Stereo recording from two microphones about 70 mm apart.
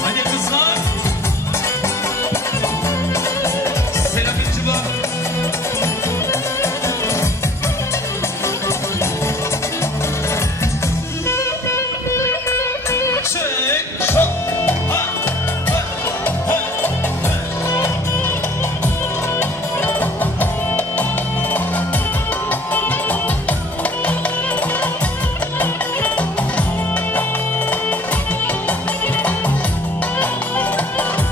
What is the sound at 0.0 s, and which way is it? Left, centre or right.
Music, left.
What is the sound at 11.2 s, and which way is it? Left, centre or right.
Music, left.